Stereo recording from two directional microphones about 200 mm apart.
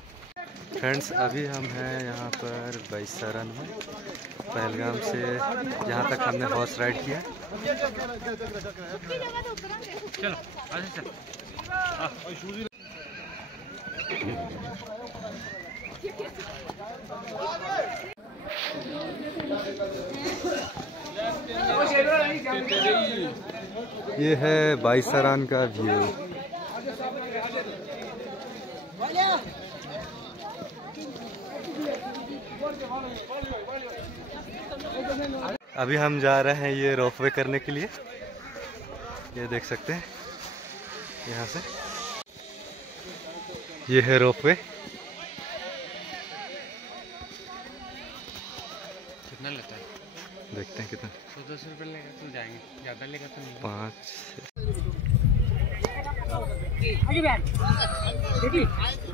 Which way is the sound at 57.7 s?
55° left (ahead or behind).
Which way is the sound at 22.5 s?
10° left (ahead or behind).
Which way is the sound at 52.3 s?
60° left (ahead or behind).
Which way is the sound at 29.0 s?
30° right (ahead or behind).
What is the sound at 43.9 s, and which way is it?
Speech, 5° right (ahead or behind).